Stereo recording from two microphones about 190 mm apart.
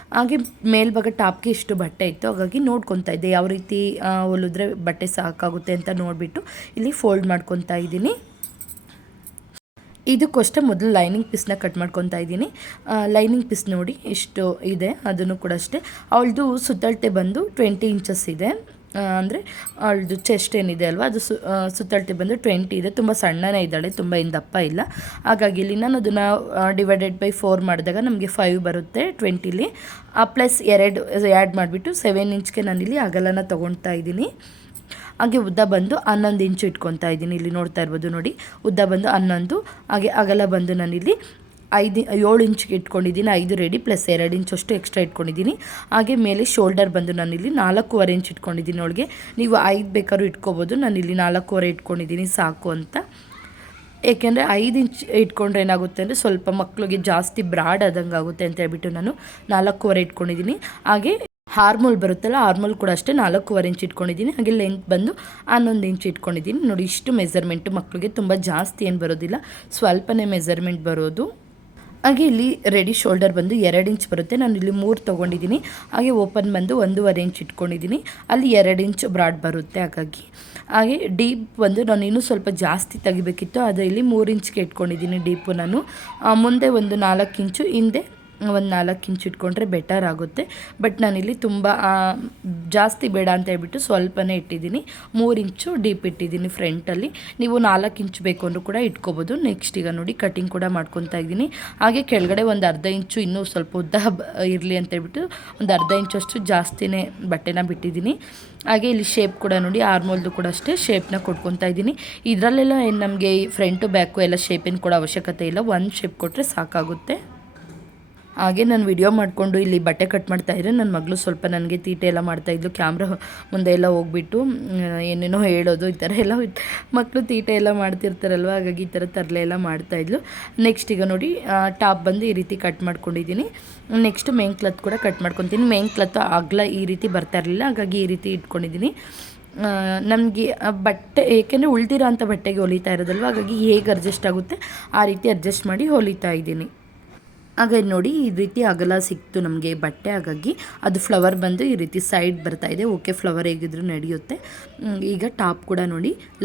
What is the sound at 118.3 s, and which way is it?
A woman's voice, 10° right (ahead or behind).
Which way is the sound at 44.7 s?
15° right (ahead or behind).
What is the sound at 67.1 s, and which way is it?
A woman's voice, 10° right (ahead or behind).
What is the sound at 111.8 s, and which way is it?
A woman's voice, 5° right (ahead or behind).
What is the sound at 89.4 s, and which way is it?
Speech, 15° right (ahead or behind).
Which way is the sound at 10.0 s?
20° right (ahead or behind).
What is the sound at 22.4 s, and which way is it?
A woman's voice, 10° right (ahead or behind).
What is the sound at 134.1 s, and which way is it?
A woman's voice, 10° right (ahead or behind).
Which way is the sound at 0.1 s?
15° right (ahead or behind).